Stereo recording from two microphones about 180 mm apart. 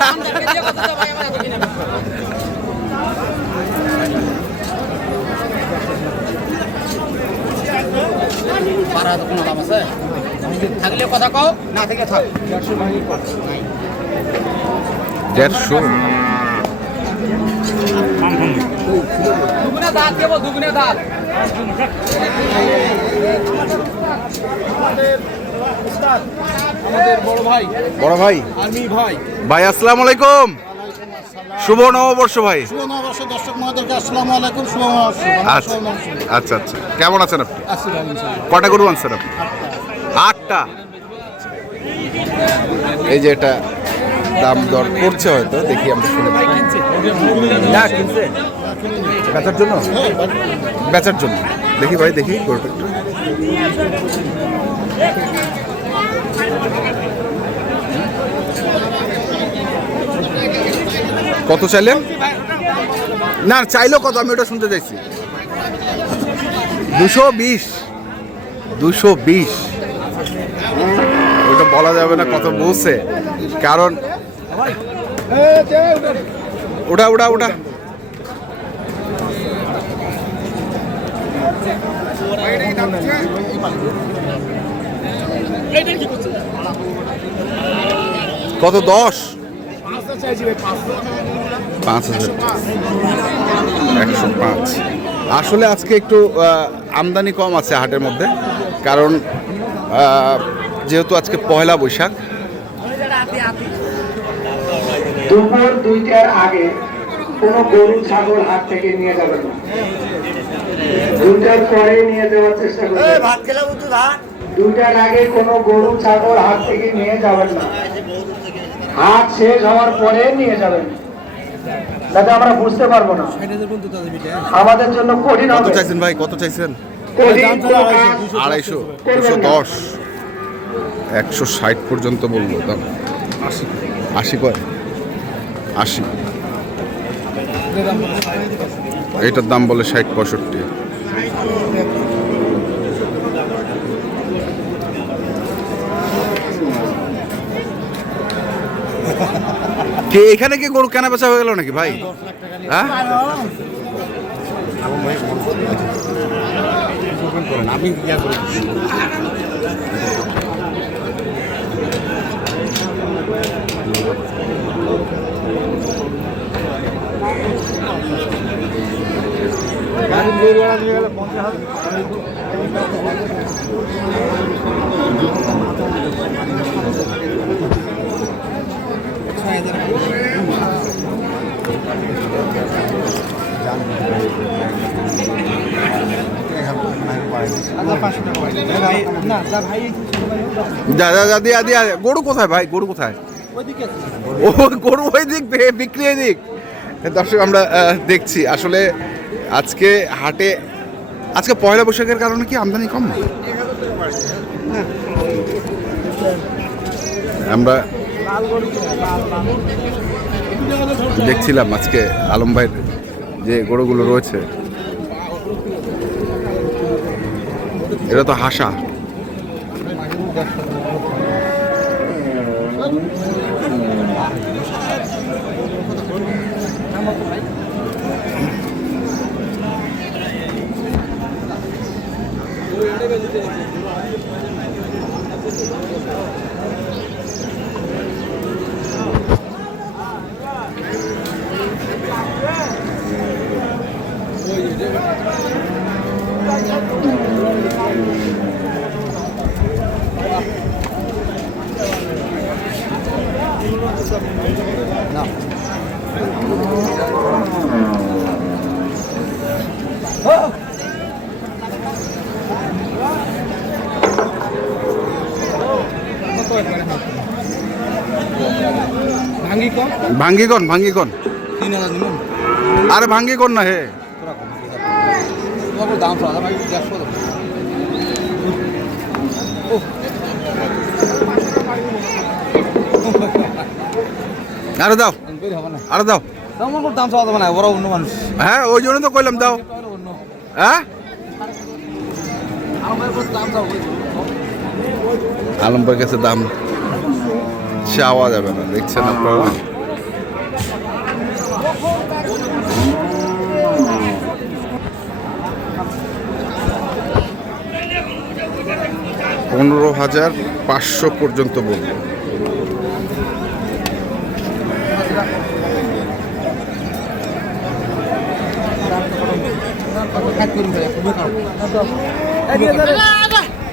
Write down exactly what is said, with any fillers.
বারো হাজার কোনো দাম আছে থাকলে কথা কও না থেকে থাক দেড়শো দুগুণে দাঁত দেবো দুগুণে দাঁত আমাদের বড় ভাই বড় ভাই আর্মি ভাই ভাই আসসালামু আলাইকুম শুভ নববর্ষ ভাই শুভ নববর্ষ দর্শক মহোদয়কে আসসালামু আলাইকুম শুভ নববর্ষ আচ্ছা আচ্ছা কেমন আছেন আপনি আছি ভাই ইনশাআল্লাহ কটা গরু আনছেন আপনি আটটা এই যে এটা দাম দর করছে হয়তো দেখি আমরা শুনে ভাই কিনছে না কিনছে বেচার জন্য বেচার জন্য দেখি ভাই দেখি গরুটা একটু কত চাইলেন না চাইলো কত আমি ওটা শুনতে চাইছি দুশো বিশ দুশো বিশ ওটা বলা যাবে না কত বলছে কারণ ওটা ওটা ওটা কত দশ পাঁচ হাজার একশো পাঁচ আসলে আজকে একটু আমদানি কম আছে হাটের মধ্যে কারণ যেহেতু আজকে পয়লা বৈশাখ দুপুর দুইটার আগে কোনো গরু ছাগল হাট থেকে নিয়ে যাবেন না দুইটার পরে নিয়ে যাওয়ার চেষ্টা করবেন দুইটার আগে কোনো গরু ছাগল হাট থেকে নিয়ে যাবেন না হাট শেষ হওয়ার পরে নিয়ে যাবেন যাতে আমরা বুঝতে পারবো না আমাদের জন্য কঠিন হবে কত চাইছেন ভাই কত চাইছেন আড়াইশো দুশো দশ একশো ষাট পর্যন্ত বললো দাম আশি কয় আশি এটার দাম বলে ষাট পঁয়ষট্টি কে এখানে কি গরু কেনা বেচা হয়ে গেল নাকি ভাই হ্যাঁ আমি গরু কোথায় ভাই, গরু কোথায়? ও গরু ওই দিক বিক্রি ওই দিক। দর্শক আমরা দেখছি আসলে আজকে হাটে, আজকে পয়লা বৈশাখের কারণে কি আমদানি কম? আমরা দেখছিলাম আজকে আলম ভাইয়ের যে গরুগুলো রয়েছে, এটা তো হাসা। ভাঙ্গি কোন ভাঙ্গি কোন আরে ভাঙ্গি কোন না হে দাম আরে দাও আরে দাও দাম চাওয়া যাবে না, ওরা অন্য মানুষ। হ্যাঁ ওই জন্য তো কইলাম দাও। হ্যাঁ আলম ভাইয়ের কাছে দাম চাওয়া যাবে না, দেখছেন আপনারা। পনেরো হাজার পাঁচশো পর্যন্ত বলবো।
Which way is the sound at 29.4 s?
5° left (ahead or behind).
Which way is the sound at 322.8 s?
25° left (ahead or behind).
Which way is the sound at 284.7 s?
Centre (ahead or behind).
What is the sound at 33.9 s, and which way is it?
Speech, 35° left (ahead or behind).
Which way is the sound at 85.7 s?
50° left (ahead or behind).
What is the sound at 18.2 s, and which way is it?
Speech, 40° right (ahead or behind).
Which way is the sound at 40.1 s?
5° right (ahead or behind).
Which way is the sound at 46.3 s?
60° left (ahead or behind).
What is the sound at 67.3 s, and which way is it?
Speech, 15° left (ahead or behind).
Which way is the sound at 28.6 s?
70° left (ahead or behind).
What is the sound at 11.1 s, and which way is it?
Speech, 40° left (ahead or behind).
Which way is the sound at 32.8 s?
15° left (ahead or behind).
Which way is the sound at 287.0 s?
40° left (ahead or behind).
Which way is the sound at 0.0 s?
5° right (ahead or behind).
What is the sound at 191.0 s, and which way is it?
A man's voice, 5° left (ahead or behind).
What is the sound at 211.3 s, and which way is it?
Speech, 15° left (ahead or behind).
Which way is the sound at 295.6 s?
15° right (ahead or behind).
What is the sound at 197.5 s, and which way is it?
A man's voice, 5° left (ahead or behind).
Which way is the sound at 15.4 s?
5° left (ahead or behind).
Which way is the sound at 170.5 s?
55° right (ahead or behind).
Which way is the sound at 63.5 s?
5° left (ahead or behind).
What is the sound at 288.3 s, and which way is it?
A man's voice, 10° left (ahead or behind).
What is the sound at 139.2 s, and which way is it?
A man's voice, centre (ahead or behind).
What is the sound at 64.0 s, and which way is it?
Speech, 20° left (ahead or behind).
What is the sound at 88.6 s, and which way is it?
Speech, centre (ahead or behind).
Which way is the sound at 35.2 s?
5° right (ahead or behind).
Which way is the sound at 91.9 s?
5° right (ahead or behind).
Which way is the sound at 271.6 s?
35° left (ahead or behind).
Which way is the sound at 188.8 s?
45° left (ahead or behind).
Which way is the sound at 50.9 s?
10° left (ahead or behind).